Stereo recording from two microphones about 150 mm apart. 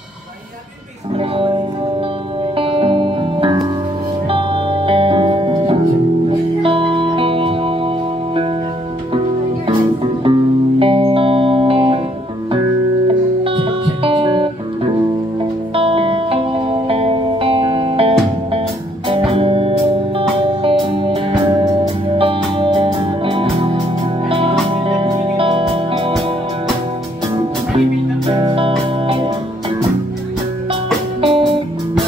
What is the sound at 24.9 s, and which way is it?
Music, 35° right (ahead or behind).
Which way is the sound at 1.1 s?
35° right (ahead or behind).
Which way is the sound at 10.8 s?
35° right (ahead or behind).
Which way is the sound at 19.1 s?
40° right (ahead or behind).